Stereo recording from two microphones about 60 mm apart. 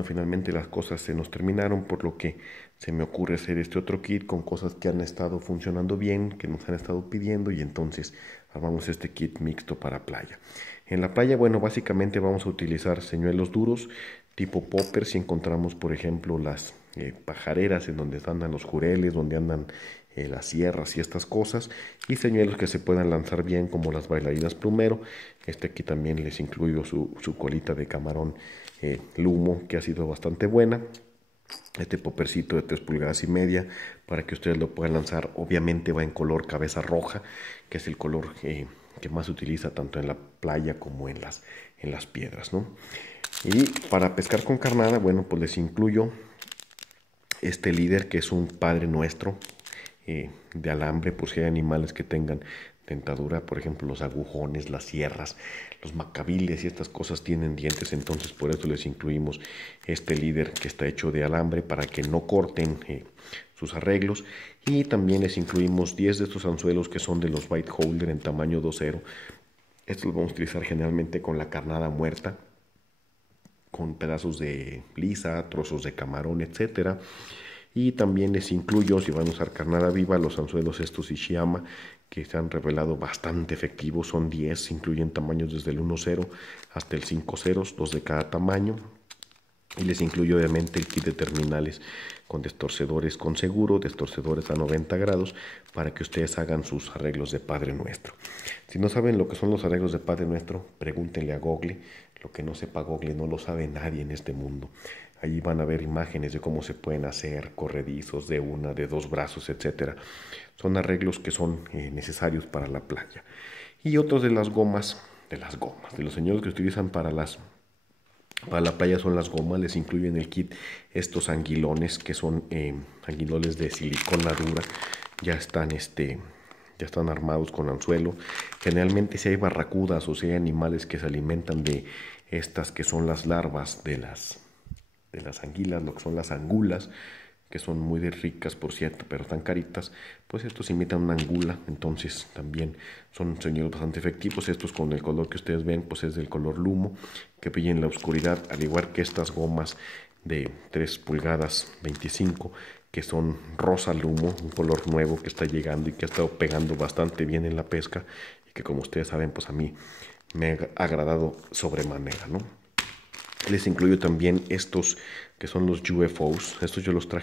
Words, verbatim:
Finalmente las cosas se nos terminaron, por lo que se me ocurre hacer este otro kit con cosas que han estado funcionando bien, que nos han estado pidiendo, y entonces armamos este kit mixto para playa. En la playa, bueno, básicamente vamos a utilizar señuelos duros tipo popper. Si encontramos, por ejemplo, las eh, pajareras en donde andan los jureles, donde andan eh, las sierras y estas cosas, y señuelos que se puedan lanzar bien como las bailarinas plumero. Este aquí también les incluyo su, su colita de camarón eh, lumo, que ha sido bastante buena. Este poppercito de tres pulgadas y media para que ustedes lo puedan lanzar. Obviamente va en color cabeza roja, que es el color eh, que más se utiliza tanto en la playa como en las, en las piedras, ¿no? Y para pescar con carnada, bueno, pues les incluyo este líder, que es un Padre Nuestro eh, de alambre, por si hay animales que tengan dentadura, por ejemplo los agujones, las sierras, los macabiles y estas cosas tienen dientes, entonces por eso les incluimos este líder que está hecho de alambre para que no corten eh, sus arreglos. Y también les incluimos diez de estos anzuelos que son de los Bite Holder en tamaño dos cero. Estos los vamos a utilizar generalmente con la carnada muerta, con pedazos de lisa, trozos de camarón, etcétera. Y también les incluyo, si van a usar carnada viva, los anzuelos estos Ishiyama, que se han revelado bastante efectivos. Son diez, incluyen tamaños desde el uno cero hasta el cinco ceros, dos de cada tamaño. Y les incluyo obviamente el kit de terminales con destorcedores con seguro, destorcedores a noventa grados, para que ustedes hagan sus arreglos de Padre Nuestro. Si no saben lo que son los arreglos de Padre Nuestro, pregúntenle a Google. Lo que no sepa Google no lo sabe nadie en este mundo. Allí van a ver imágenes de cómo se pueden hacer corredizos de una, de dos brazos, etcétera. Son arreglos que son eh, necesarios para la playa. Y otros de las gomas, de las gomas, de los señores que utilizan para las para la playa son las gomas. Les incluyo en el kit estos anguilones, que son eh, anguilones de silicona dura. Ya están este... ya están armados con anzuelo. Generalmente si hay barracudas o si hay animales que se alimentan de estas que son las larvas de las, de las anguilas, lo que son las angulas, que son muy ricas por cierto, pero tan caritas, pues estos imitan una angula, entonces también son señuelos bastante efectivos. Estos con el color que ustedes ven, pues es del color lumo, que brilla en la oscuridad, al igual que estas gomas de tres pulgadas veinticinco, que son rosa lumo, un color nuevo que está llegando y que ha estado pegando bastante bien en la pesca, y que como ustedes saben, pues a mí me ha agradado sobremanera, ¿no? Les incluyo también estos que son los U F Os. Estos yo los traje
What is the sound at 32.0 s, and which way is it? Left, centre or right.
Speech, left.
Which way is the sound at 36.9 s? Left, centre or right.
Centre.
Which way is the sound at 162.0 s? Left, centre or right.
Left.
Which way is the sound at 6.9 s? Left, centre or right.
Left.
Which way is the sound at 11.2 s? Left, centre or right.
Left.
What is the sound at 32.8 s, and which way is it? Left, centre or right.
Speech, left.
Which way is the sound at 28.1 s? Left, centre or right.
Left.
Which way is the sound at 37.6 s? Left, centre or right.
Centre.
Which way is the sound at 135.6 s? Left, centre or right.
Left.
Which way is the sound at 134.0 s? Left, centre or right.
Left.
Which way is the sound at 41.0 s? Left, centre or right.
Left.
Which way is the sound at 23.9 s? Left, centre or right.
Centre.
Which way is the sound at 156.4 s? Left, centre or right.
Left.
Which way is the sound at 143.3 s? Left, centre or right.
Centre.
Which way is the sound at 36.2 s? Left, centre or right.
Centre.